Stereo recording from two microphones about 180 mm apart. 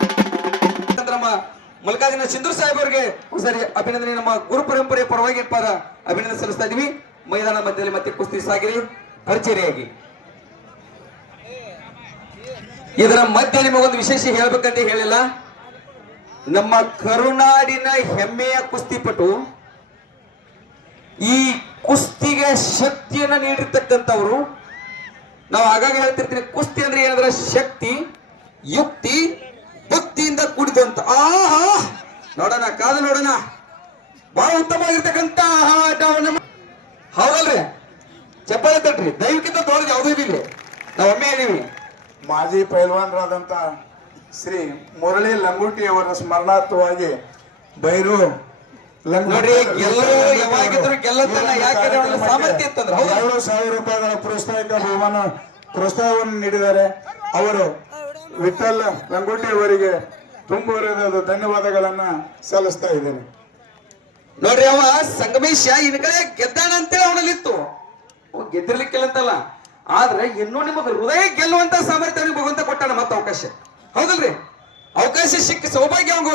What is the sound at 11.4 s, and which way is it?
Vehicle, 50° right (ahead or behind).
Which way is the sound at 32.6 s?
55° left (ahead or behind).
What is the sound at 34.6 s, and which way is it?
A man's voice, 50° left (ahead or behind).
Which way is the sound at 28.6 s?
65° left (ahead or behind).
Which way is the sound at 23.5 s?
40° left (ahead or behind).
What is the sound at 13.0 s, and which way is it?
A man's voice, 25° left (ahead or behind).